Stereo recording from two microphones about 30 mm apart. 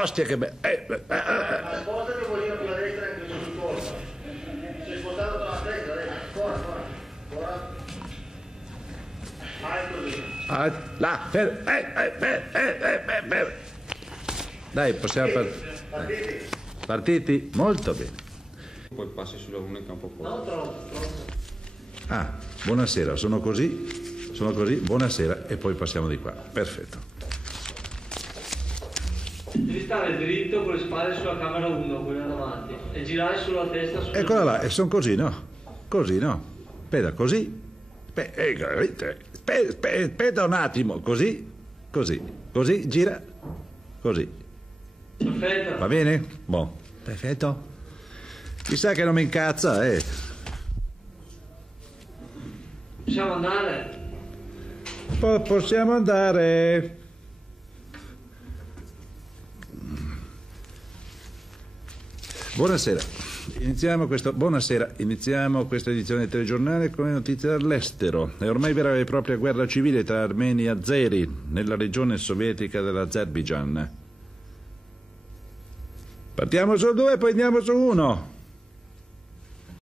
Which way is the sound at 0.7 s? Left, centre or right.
Centre.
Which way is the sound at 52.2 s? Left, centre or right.
Left.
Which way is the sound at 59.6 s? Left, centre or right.
Centre.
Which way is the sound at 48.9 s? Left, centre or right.
Left.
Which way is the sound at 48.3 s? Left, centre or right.
Centre.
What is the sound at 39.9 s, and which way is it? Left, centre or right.
A man's voice, left.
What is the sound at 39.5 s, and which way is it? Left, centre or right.
A man's voice, centre.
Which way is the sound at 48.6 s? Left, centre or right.
Left.